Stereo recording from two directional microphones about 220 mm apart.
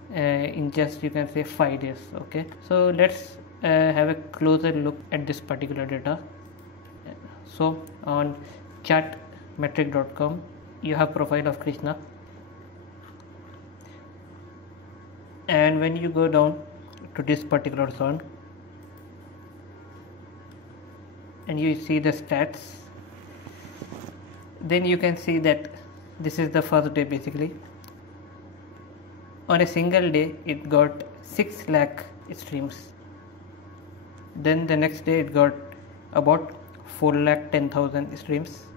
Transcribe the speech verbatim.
uh, in just you can say five days. Okay, so let's uh, have a closer look at this particular data. So on chartmetric dot com you have profile of Krishna, and when you go down to this particular zone and you see the stats, then you can see that this is the first day. Basically on a single day it got six lakh streams, then the next day it got about four lakh ten thousand streams,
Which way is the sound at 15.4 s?
50° left (ahead or behind).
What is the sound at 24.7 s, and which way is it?
Speech, 50° left (ahead or behind).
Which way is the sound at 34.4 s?
50° left (ahead or behind).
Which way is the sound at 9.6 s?
50° left (ahead or behind).